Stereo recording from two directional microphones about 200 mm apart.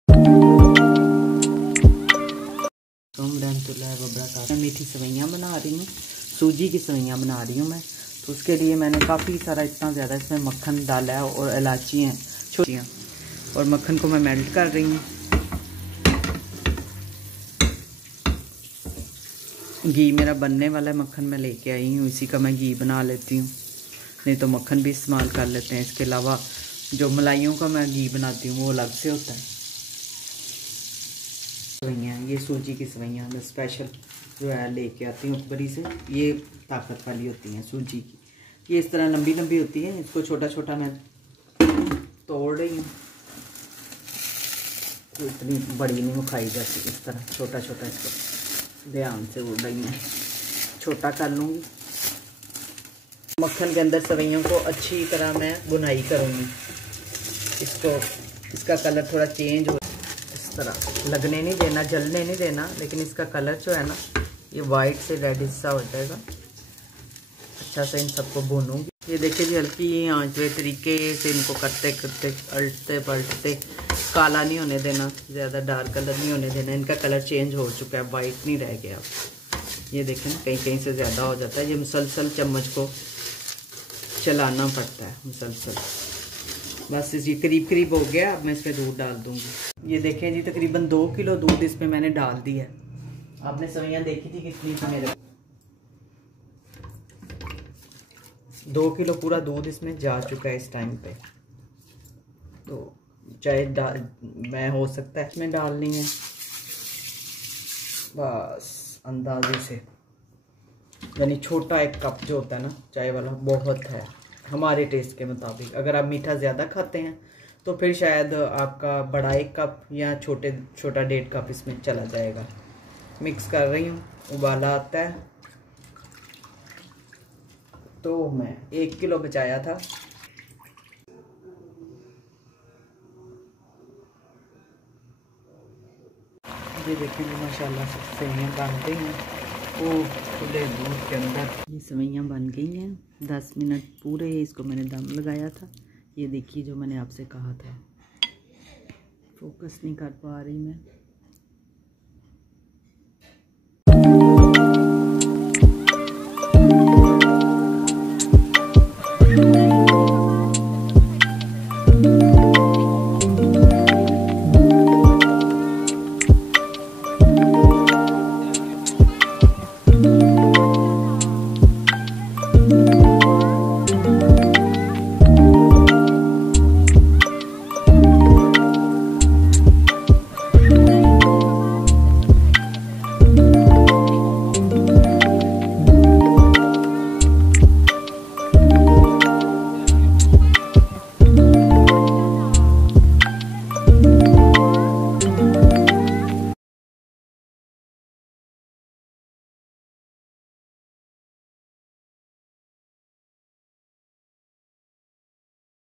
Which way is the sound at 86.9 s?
45° left (ahead or behind).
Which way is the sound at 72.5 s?
20° left (ahead or behind).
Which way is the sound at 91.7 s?
50° right (ahead or behind).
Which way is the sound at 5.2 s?
35° right (ahead or behind).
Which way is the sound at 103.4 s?
40° left (ahead or behind).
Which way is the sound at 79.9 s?
30° left (ahead or behind).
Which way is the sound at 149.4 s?
10° right (ahead or behind).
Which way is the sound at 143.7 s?
5° right (ahead or behind).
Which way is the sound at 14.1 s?
55° right (ahead or behind).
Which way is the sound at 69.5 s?
20° left (ahead or behind).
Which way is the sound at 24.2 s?
65° right (ahead or behind).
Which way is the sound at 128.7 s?
45° left (ahead or behind).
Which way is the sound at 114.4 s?
30° left (ahead or behind).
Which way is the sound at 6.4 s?
20° right (ahead or behind).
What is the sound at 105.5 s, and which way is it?
Speech, 30° left (ahead or behind).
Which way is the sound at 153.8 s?
Centre (ahead or behind).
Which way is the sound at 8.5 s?
10° right (ahead or behind).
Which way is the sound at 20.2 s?
60° right (ahead or behind).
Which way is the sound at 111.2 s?
25° left (ahead or behind).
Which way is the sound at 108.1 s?
30° left (ahead or behind).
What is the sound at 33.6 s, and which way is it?
Speech, 40° left (ahead or behind).